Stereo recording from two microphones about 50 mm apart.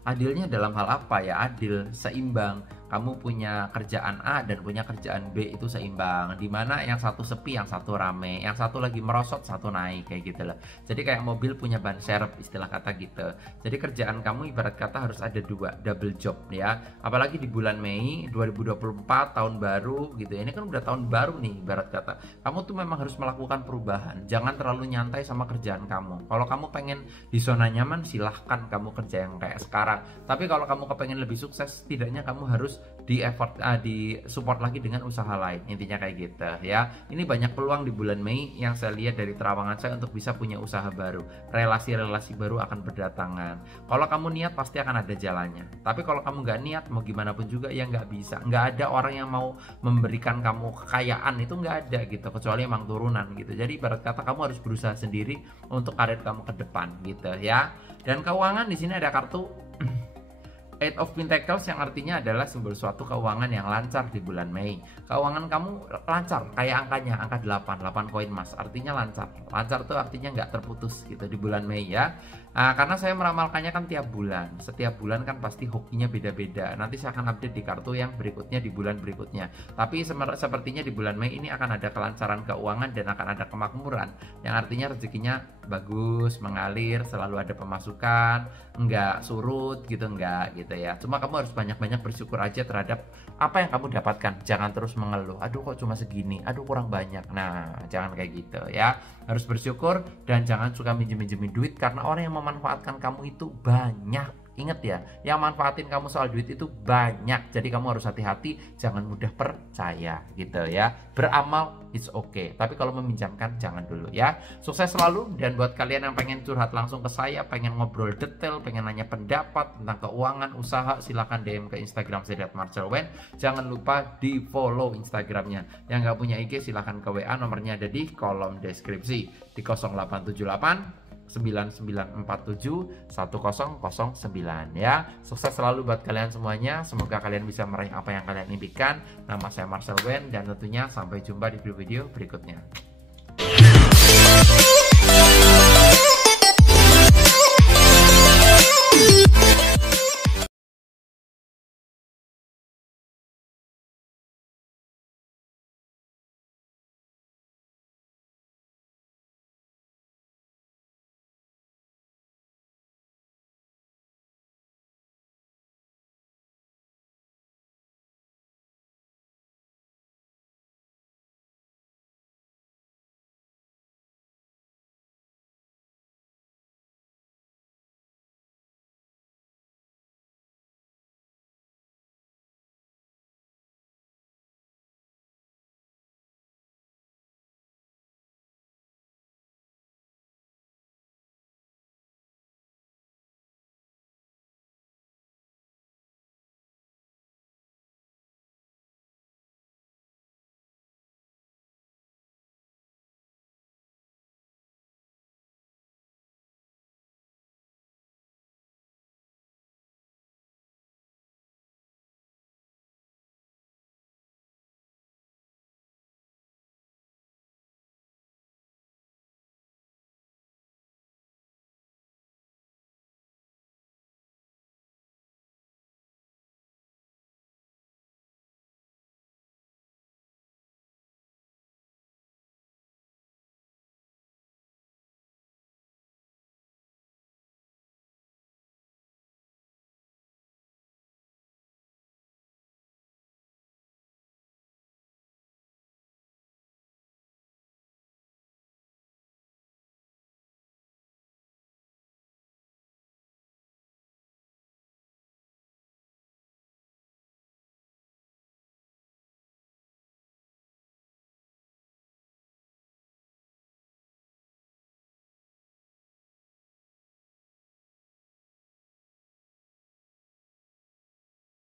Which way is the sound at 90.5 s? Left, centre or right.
Right.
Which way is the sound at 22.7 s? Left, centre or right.
Right.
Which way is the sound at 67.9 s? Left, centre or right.
Right.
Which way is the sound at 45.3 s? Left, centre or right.
Right.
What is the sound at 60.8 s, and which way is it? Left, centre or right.
Speech, right.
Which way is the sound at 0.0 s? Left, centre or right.
Right.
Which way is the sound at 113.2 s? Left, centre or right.
Right.